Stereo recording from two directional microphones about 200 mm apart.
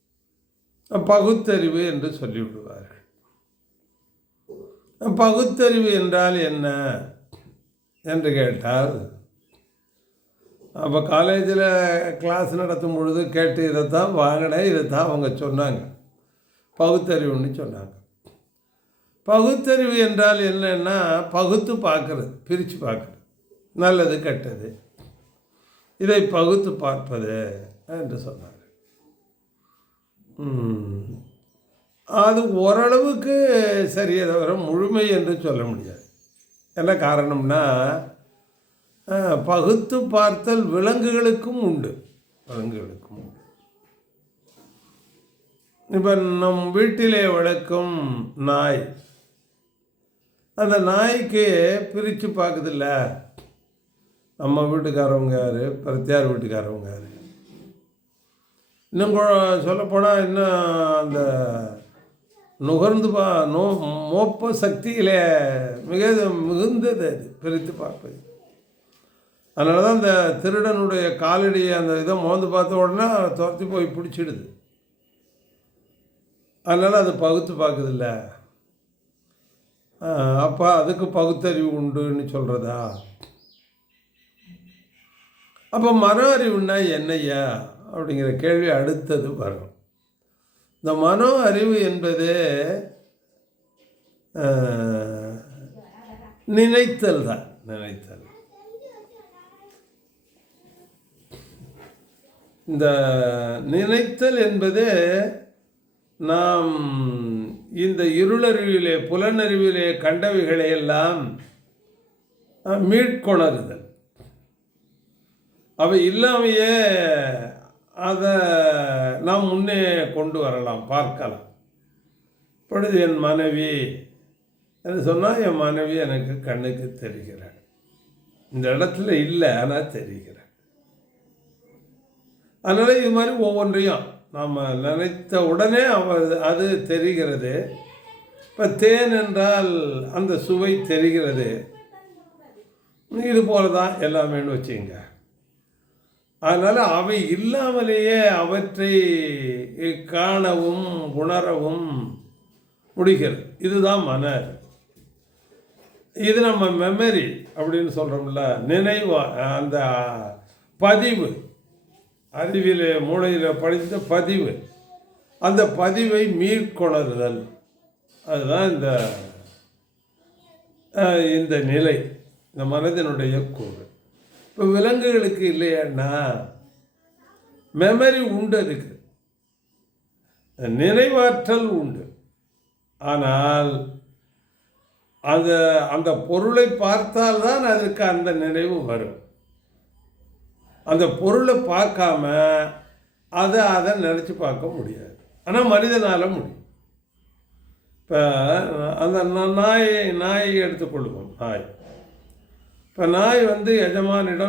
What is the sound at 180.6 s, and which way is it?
A man's voice, 10° right (ahead or behind).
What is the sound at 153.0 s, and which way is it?
A man's voice, 10° right (ahead or behind).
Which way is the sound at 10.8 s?
5° right (ahead or behind).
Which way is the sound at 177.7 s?
10° right (ahead or behind).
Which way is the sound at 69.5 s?
10° right (ahead or behind).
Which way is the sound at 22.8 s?
10° right (ahead or behind).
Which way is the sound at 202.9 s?
10° right (ahead or behind).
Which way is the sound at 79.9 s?
5° right (ahead or behind).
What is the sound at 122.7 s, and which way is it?
A man's voice, 10° right (ahead or behind).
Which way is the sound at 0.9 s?
10° right (ahead or behind).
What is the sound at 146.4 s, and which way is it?
A man's voice, 10° right (ahead or behind).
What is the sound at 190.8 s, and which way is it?
A man's voice, 10° right (ahead or behind).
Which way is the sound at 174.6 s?
10° right (ahead or behind).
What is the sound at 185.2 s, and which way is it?
A man's voice, 10° right (ahead or behind).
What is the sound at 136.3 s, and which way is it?
A man's voice, 10° right (ahead or behind).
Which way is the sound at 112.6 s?
10° right (ahead or behind).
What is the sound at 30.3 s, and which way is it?
Mantra, 5° right (ahead or behind).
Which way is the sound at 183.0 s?
10° right (ahead or behind).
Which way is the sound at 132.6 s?
10° right (ahead or behind).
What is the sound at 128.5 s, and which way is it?
A man's voice, 10° right (ahead or behind).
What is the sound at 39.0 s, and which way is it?
Speech, 10° right (ahead or behind).